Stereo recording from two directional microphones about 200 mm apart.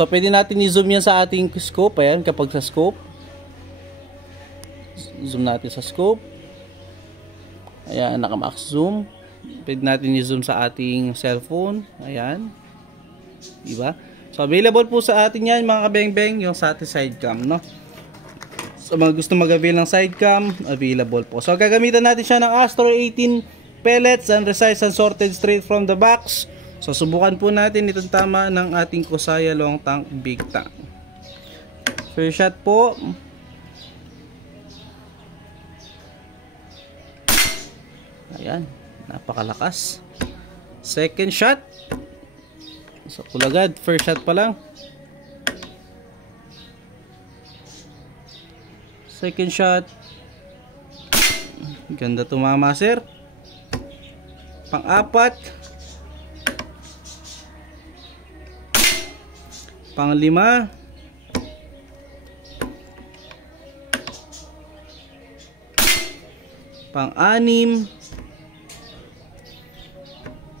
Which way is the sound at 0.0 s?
25° right (ahead or behind).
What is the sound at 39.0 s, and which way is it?
Speech, 50° right (ahead or behind).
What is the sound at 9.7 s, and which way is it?
Speech, 40° right (ahead or behind).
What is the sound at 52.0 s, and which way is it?
Speech, 50° right (ahead or behind).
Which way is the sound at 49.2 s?
50° right (ahead or behind).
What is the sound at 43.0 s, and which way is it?
Speech, 30° right (ahead or behind).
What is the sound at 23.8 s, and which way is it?
Speech, 40° right (ahead or behind).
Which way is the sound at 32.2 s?
50° right (ahead or behind).